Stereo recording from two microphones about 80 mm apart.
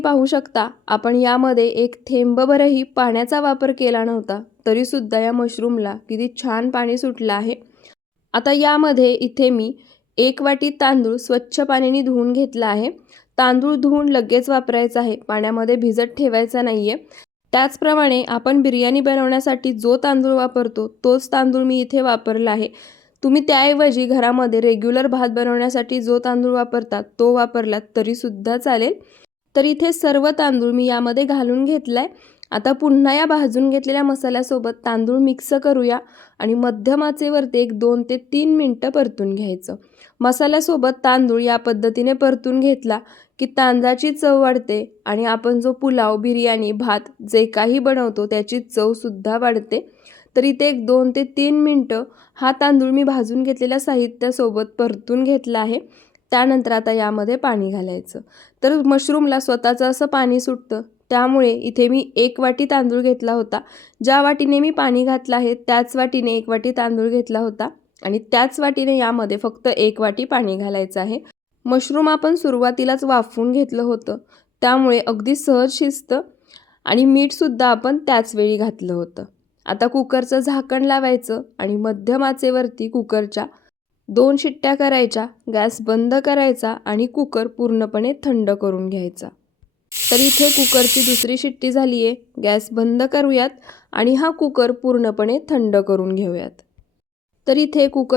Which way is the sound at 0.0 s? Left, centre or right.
Left.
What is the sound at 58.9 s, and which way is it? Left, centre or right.
A woman's voice, left.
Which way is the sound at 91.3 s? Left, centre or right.
Left.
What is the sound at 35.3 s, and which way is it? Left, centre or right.
A woman's voice, left.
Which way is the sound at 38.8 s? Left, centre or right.
Left.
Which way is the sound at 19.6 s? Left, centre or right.
Left.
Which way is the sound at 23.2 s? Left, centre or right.
Left.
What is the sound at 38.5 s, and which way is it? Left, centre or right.
A woman's voice, left.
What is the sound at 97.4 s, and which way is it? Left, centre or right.
Speech, left.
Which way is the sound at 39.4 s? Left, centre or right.
Left.